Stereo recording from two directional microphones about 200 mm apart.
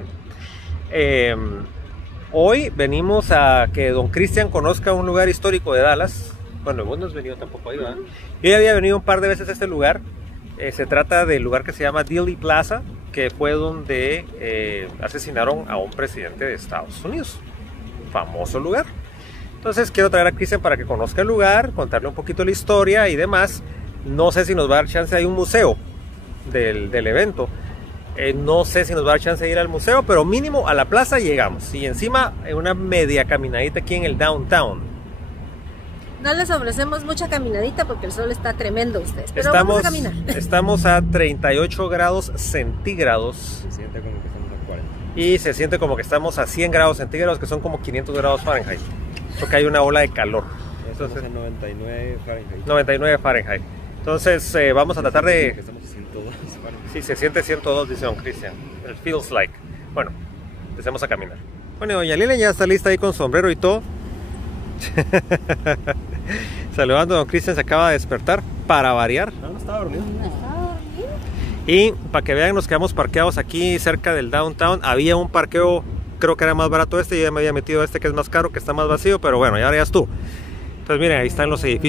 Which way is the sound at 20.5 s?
10° left (ahead or behind).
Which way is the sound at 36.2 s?
20° right (ahead or behind).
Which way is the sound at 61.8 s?
5° right (ahead or behind).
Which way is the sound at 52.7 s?
10° left (ahead or behind).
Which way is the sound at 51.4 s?
45° left (ahead or behind).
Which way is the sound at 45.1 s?
5° left (ahead or behind).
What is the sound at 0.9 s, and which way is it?
A man's voice, centre (ahead or behind).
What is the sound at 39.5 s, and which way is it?
Speech, 5° left (ahead or behind).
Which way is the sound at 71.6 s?
Centre (ahead or behind).